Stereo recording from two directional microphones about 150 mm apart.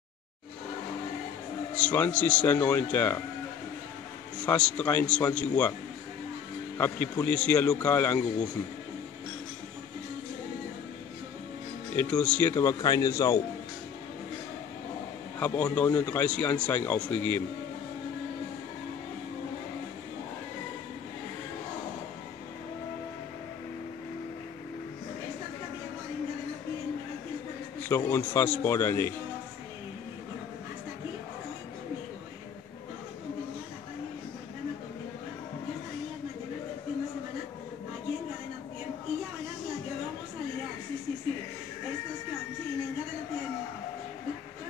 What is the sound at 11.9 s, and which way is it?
A man's voice, 10° left (ahead or behind).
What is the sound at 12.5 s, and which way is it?
Speech, 20° left (ahead or behind).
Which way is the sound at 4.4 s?
10° left (ahead or behind).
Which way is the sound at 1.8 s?
10° left (ahead or behind).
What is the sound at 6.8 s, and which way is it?
A man's voice, 10° left (ahead or behind).